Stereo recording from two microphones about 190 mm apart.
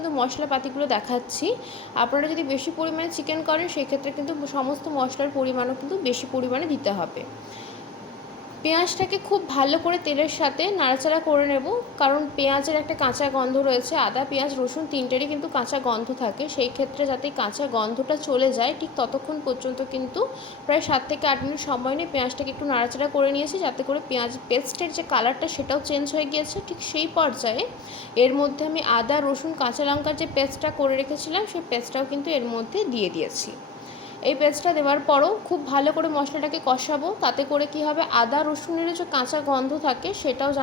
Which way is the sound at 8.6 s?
30° left (ahead or behind).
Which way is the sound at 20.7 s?
30° left (ahead or behind).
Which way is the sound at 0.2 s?
30° left (ahead or behind).